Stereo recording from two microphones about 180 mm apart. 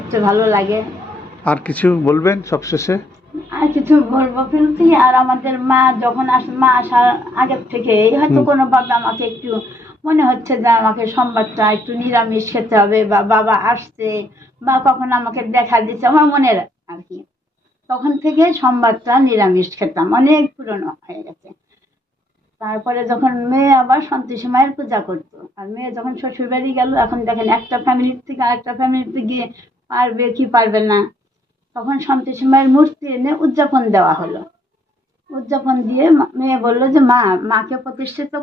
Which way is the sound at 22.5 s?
15° right (ahead or behind).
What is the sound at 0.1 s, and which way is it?
A woman's voice, 15° right (ahead or behind).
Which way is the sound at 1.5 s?
5° left (ahead or behind).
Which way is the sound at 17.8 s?
15° right (ahead or behind).